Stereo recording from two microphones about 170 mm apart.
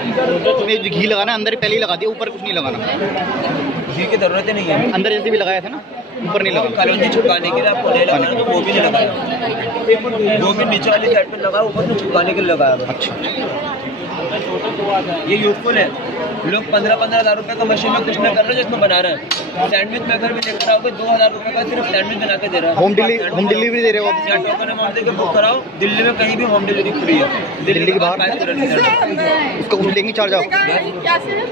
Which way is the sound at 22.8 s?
20° left (ahead or behind).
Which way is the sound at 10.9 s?
60° left (ahead or behind).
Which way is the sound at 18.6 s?
60° left (ahead or behind).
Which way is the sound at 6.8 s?
75° left (ahead or behind).